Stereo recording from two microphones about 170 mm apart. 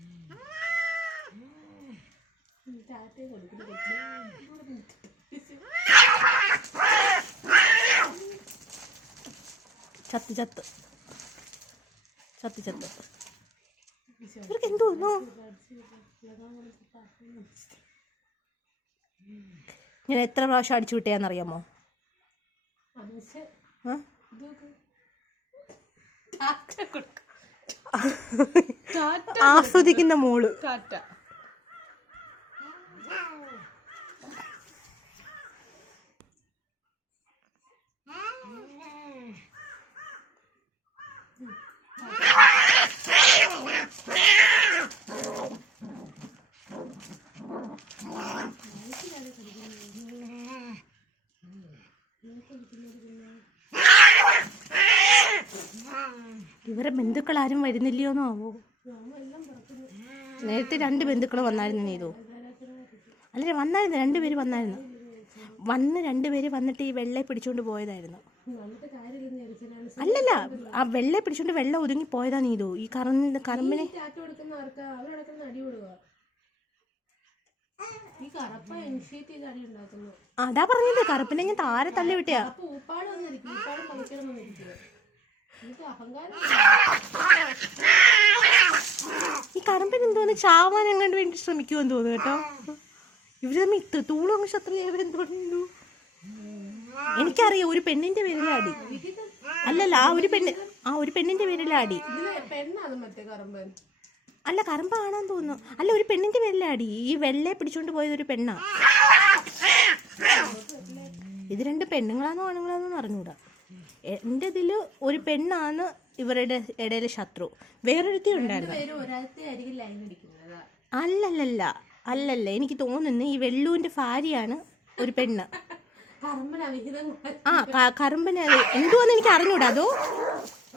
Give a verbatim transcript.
ചത്ത് ചത്ത് ചത്ത് ചത്ത് ഇവർക്ക് എന്തോന്നോ ഞാൻ എത്ര പ്രാവശ്യം അടിച്ചു വിട്ടേന്നറിയാമോ? ആസ്വദിക്കുന്ന മോള്. ഇവരെ ബന്ധുക്കൾ ആരും വരുന്നില്ലയോന്നോ ആവോ? നേരത്തെ രണ്ട് ബന്ധുക്കൾ വന്നായിരുന്നു. നീതു അല്ലേ? വന്നായിരുന്നു, രണ്ടുപേര് വന്നായിരുന്നു. വന്ന് രണ്ടുപേര് വന്നിട്ട് ഈ വെള്ളയെ പിടിച്ചോണ്ട് പോയതായിരുന്നു. അല്ലല്ല, ആ വെള്ളയെ പിടിച്ചോണ്ട് വെള്ളം ഒതുങ്ങി പോയതാ നീതു. ഈ കറന്ന് കറമ്പിനെ അതാ പറഞ്ഞത്. കറുപ്പിനെ ഞാൻ താരെ തള്ളി വിട്ടയാ. ഈ കറമ്പിന് എന്തോന്ന് ചാവാൻ എങ്ങാണ്ട് വേണ്ടി ശ്രമിക്കുമെന്ന് തോന്നുന്നു കേട്ടോ. ഇവര് തമ്മിൽ തൂളും അങ്ങ് ശത്രുദേവൻ തോന്നുന്നു. എനിക്കറിയാം ഒരു പെണ്ണിന്റെ പേരിലെ അടി. അല്ലല്ല, ആ ഒരു പെണ്ണ് ആ ഒരു പെണ്ണിന്റെ പേരിലെ അടി. അല്ല, കറമ്പ കാണാൻ തോന്നുന്നു. അല്ല, ഒരു പെണ്ണിന്റെ പേരിലെ അടി. ഈ വെള്ളയെ പിടിച്ചോണ്ട് പോയത് ഒരു പെണ്ണാ. ഇത് രണ്ട് പെണ്ണുങ്ങളാന്നോ ആണുങ്ങളാന്നോ അറിഞ്ഞൂടാ. എൻ്റെ ഇതില് ഒരു പെണ്ണാണ് ഇവരുടെ ഇടയിലെ ശത്രു. വേറൊരുത്തി ഉണ്ടായിരുന്നു. അല്ലല്ലല്ല അല്ലല്ല എനിക്ക് തോന്നുന്നു ഈ വെള്ളുവിന്റെ ഭാര്യയാണ് ഒരു പെണ്ണ്. ആ കറുമ്പന എന്തുവാന്ന് എനിക്ക് അറിഞ്ഞൂടാ. അതോ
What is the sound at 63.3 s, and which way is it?
A woman's voice, 10° left (ahead or behind).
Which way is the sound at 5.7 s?
5° right (ahead or behind).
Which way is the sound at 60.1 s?
Centre (ahead or behind).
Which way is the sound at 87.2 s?
5° right (ahead or behind).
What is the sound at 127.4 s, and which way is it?
A woman's voice, 5° left (ahead or behind).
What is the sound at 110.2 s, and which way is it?
Dog, centre (ahead or behind).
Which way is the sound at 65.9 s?
15° left (ahead or behind).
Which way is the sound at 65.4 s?
15° left (ahead or behind).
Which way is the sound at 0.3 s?
Centre (ahead or behind).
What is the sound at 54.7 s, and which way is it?
Cat, 5° right (ahead or behind).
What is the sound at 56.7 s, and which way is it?
A woman's voice, 15° left (ahead or behind).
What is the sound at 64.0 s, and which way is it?
A woman's voice, 15° left (ahead or behind).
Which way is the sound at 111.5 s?
5° left (ahead or behind).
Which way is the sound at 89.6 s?
10° left (ahead or behind).